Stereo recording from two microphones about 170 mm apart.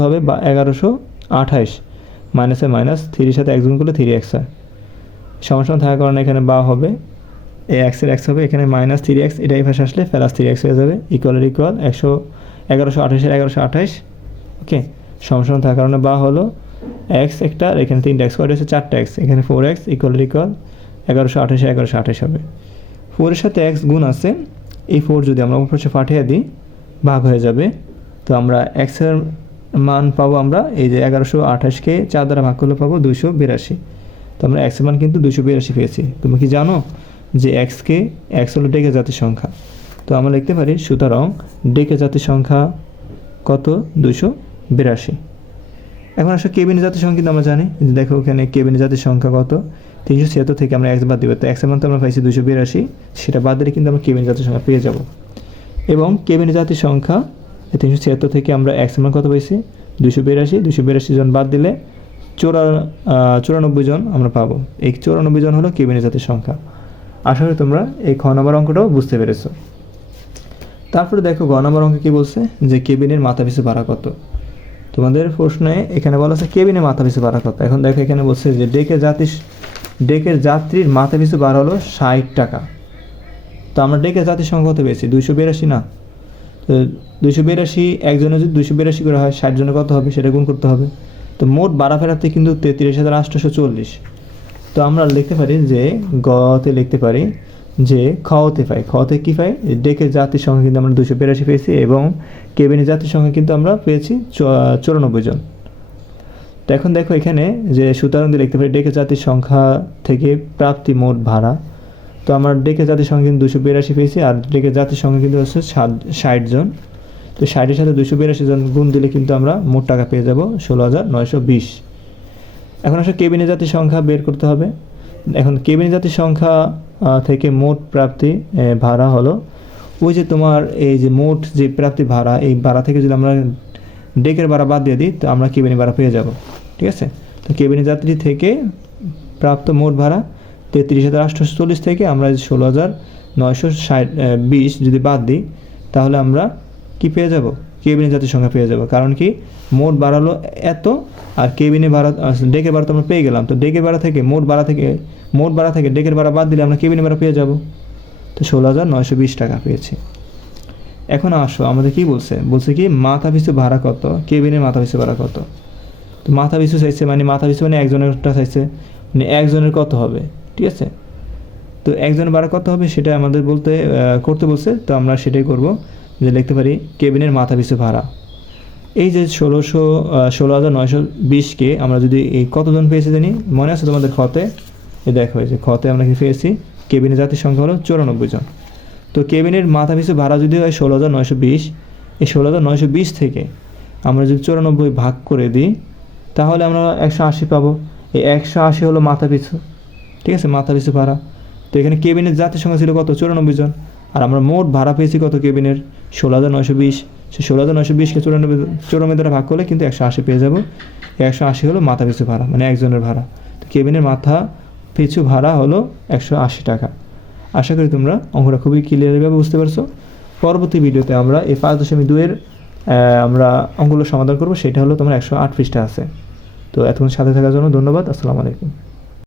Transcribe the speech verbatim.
হবে বা এগারোশো আঠাশ মাইনাসে মাইনাস থ্রির সাথে এক গুণ করলে থ্রি এক্স হয় সমান সমান থাকার কারণে এখানে বা হবে এ এক্সের এক্স হবে এখানে মাইনাস থ্রি এক্স এটা এই পাশে আসলে প্লাস থ্রি এক্স হয়ে যাবে ইকুয়ালের ইকুয়াল একশো এগারোশো আঠাশের এগারোশো আঠাশ ওকে সমান সমান থাকার কারণে বা হলো এক্স একটা এখানে তিনটা এক্স কয়টা হচ্ছে চারটা এক্স এখানে ফোর এক্স ইকুয়ালের ইকুয়াল এগারোশো আঠাশে এগারোশো আঠাশ হবে ফোরের সাথে এক্স গুণ আছে এই ফোর যদি আমরা উপরে পাঠিয়ে দিই ভাগ হয়ে যাবে তো আমরা এক্সের মান পাবো আমরা এই যে এগারোশো আঠাশকে চার দ্বারা ভাগ করলে পাবো দুইশো বিরাশি তো আমরা এক্সের মান কিন্তু দুইশো বিরাশি পেয়েছি তুমি কি জানো যে এক্সকে এক্স হলো ডেকে জাতির সংখ্যা তো আমরা লিখতে পারি সুতরাং ডেকে জাতির সংখ্যা কত দুইশো বিরাশি এখন আসলে কেবিনে জাতির সংখ্যা কিন্তু আমরা জানি দেখো এখানে কেবিনে জাতির সংখ্যা কত তিনশো ছিয়াত্তর থেকে আমরা এক্স বাদ দিব তো এক্সের মান তো আমরা পাইছি দুইশো বিরাশি সেটা বাদ দিলে কিন্তু আমরা কেবিনে জাতির সংখ্যা পেয়ে যাব এবং কেবিনে জাতির সংখ্যা তিনশো ছিয়াত্তর থেকে আমরা এক্সের মান কত পাইছি দুইশো বিরাশি দুইশো বিরাশি জন বাদ দিলে চৌরা চুরানব্বই জন আমরা পাবো এই চৌরানব্বই জন হলো কেবিনে জাতির সংখ্যা আশা করি তোমরা এই খ নম্বর অঙ্কটাও বুঝতে পেরেছো তারপরে দেখো গ নম্বর অঙ্কে কী বলছে যে কেবিনের মাথা পিছু ভাড়া কত তোমাদের প্রশ্নে এখানে বলা আছে কেবিনের মাথা পিছু ভাড়া কত এখন দেখো এখানে বলছে যে ডেকের যাত্রী ডেকের যাত্রীর মাথা পিছু ভাড়া হলো ষাট টাকা তো আমরা ডেকের যাত্রীর সংখ্যা কত পেয়েছি দুইশো বিরাশি না তো দুইশো বিরাশি একজনের যদি দুইশো বিরাশি করে হয় ষাট জনের কত হবে সেটা গুণ করতে হবে তো মোট ভাড়া ফেরাতে কিন্তু তেত্রিশ হাজার আটশোশো চল্লিশ তো আমরা লিখতে পারি যে গতে লিখতে পারি যে খতে পাই খতে কী পাই ডেকের জাতির সংখ্যা কিন্তু আমরা দুশো বিরাশি পেয়েছি এবং কেবিনের জাতির সংখ্যা কিন্তু আমরা পেয়েছি চুরানব্বই জন তো এখন দেখো এখানে যে সুতরাং দিয়ে লিখতে পারি ডেকের জাতির সংখ্যা থেকে প্রাপ্তি মোট ভাড়া তো আমরা ডেকের জাতির সংখ্যা কিন্তু দুশো বিরাশি পেয়েছি আর ডেকের জাতির সংখ্যা কিন্তু হচ্ছে সাত ষাট জন তো ষাটের সাথে দুশো বিরাশি জন গুণ দিলে কিন্তু আমরা মোট টাকা পেয়ে যাব ষোলো হাজার নয়শো বিশ এখন আসলে কেবিনের জাতির সংখ্যা বের করতে হবে এখন কেবিনের জাতির সংখ্যা থেকে মোট প্রাপ্তি ভাড়া হলো ওই যে তোমার এই যে মোট যে প্রাপ্তি ভাড়া এই ভাড়া থেকে যদি আমরা ডেকের ভাড়া বাদ দিয়ে দিই তো আমরা কেবিনের ভাড়া পেয়ে যাব ঠিক আছে তো কেবিনের যাত্রী থেকে প্রাপ্ত মোট ভাড়া তেত্রিশ হাজার আটশোশো চল্লিশ থেকে আমরা ষোলো হাজার নয়শো ষাট বিশ যদি বাদ দিই তাহলে আমরা কি পেয়ে যাব কেবিনের জাতির সংখ্যা পেয়ে যাব কারণ কি মোট ভাড়া হলো এত আর কেবিনে ভাড়া ডেকের ভাড়া তো আমরা পেয়ে গেলাম তো ডেকের ভাড়া থেকে মোট ভাড়া থেকে মোট ভাড়া থেকে ডেকের ভাড়া বাদ দিলে আমরা কেবিনে ভাড়া পেয়ে যাব তো ষোলো হাজার নয়শো বিশ টাকা পেয়েছি এখন আসো আমাদের কি বলছে বলছে কি মাথা পিছু ভাড়া কত কেবিনের মাথা পিছু ভাড়া কত তো মাথা পিছু চাইছে মানে মাথা পিছু মানে একজনেরটা চাইছে মানে একজনের কত হবে ঠিক আছে তো একজনের ভাড়া কত হবে সেটা আমাদের বলতে করতে বলছে তো আমরা সেটাই করব যে লিখতে পারি কেবিনের মাথা পিছু ভাড়া এই যে ষোলোশো ষোলো হাজার নয়শো বিশকে আমরা যদি এই কতজন পেয়েছি জানি মনে আছে তোমাদের খতে এই দেখো যে খতে আমরা কি পেয়েছি কেবিনের জাতির সংখ্যা হলো চৌরানব্বই জন তো কেবিনের মাথা পিছু ভাড়া যদি হয় ষোলো হাজার নয়শো বিশ এই ষোলো হাজার নয়শো বিশ থেকে আমরা যদি চৌরানব্বই ভাগ করে দিই তাহলে আমরা একশো আশি পাবো এই একশো আশি হলো মাথা পিছু ঠিক আছে মাথা পিছু ভাড়া তো এখানে কেবিনের জাতির সংখ্যা ছিল কত চৌরানব্বই জন আর আমরা মোট ভাড়া পেয়েছি কত কেবিনের ষোলো হাজার নয়শো বিশ সে ষোলো হাজার নয়শো বিশকে চৌরানব্বই চৌরানব্বই দ্বারা ভাগ করলে কিন্তু একশো আশি পেয়ে যাবো একশো আশি হলো মাথা পিছু ভাড়া মানে একজনের ভাড়া তো কেবিনের মাথা পিছু ভাড়া হলো একশো আশি টাকা আশা করি তোমরা অঙ্কটা খুবই ক্লিয়ারভাবে বুঝতে পারছো পরবর্তী ভিডিওতে আমরা এই পাঁচ দশমিক দুইয়ের আমরা অঙ্কগুলো সমাধান করবো সেটা হলো তোমার একশো আট পৃষ্ঠা আছে তো এতক্ষণ সাথে থাকার জন্য ধন্যবাদ আসসালামু আলাইকুম।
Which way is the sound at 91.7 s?
30° left (ahead or behind).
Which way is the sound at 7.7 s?
40° left (ahead or behind).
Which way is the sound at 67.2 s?
10° left (ahead or behind).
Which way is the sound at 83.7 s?
25° left (ahead or behind).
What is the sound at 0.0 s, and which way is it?
Speech, 30° left (ahead or behind).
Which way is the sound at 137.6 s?
40° left (ahead or behind).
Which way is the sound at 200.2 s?
40° left (ahead or behind).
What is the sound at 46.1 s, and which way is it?
Speech, 45° left (ahead or behind).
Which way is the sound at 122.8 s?
35° left (ahead or behind).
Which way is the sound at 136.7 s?
35° left (ahead or behind).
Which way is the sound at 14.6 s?
35° left (ahead or behind).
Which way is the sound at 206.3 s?
40° left (ahead or behind).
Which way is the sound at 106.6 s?
25° left (ahead or behind).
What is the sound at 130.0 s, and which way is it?
A man's voice, 35° left (ahead or behind).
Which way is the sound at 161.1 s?
45° left (ahead or behind).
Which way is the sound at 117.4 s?
30° left (ahead or behind).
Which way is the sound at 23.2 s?
45° left (ahead or behind).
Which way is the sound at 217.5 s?
40° left (ahead or behind).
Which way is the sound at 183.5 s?
40° left (ahead or behind).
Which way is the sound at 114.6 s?
30° left (ahead or behind).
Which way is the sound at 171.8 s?
40° left (ahead or behind).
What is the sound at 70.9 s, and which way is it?
A man's voice, 20° left (ahead or behind).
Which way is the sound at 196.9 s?
20° left (ahead or behind).